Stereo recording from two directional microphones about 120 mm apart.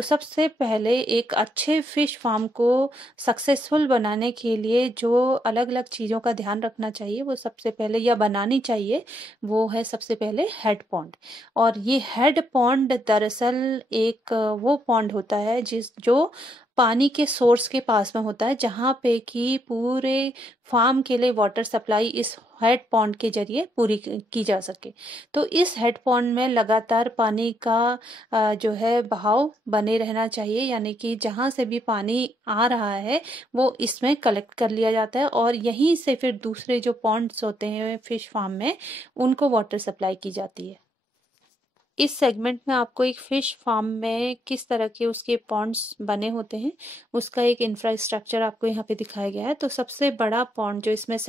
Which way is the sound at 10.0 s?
45° right (ahead or behind).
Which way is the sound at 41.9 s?
5° right (ahead or behind).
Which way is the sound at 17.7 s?
40° right (ahead or behind).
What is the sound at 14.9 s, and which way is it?
Speech, 30° right (ahead or behind).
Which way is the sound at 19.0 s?
10° right (ahead or behind).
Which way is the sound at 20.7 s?
40° right (ahead or behind).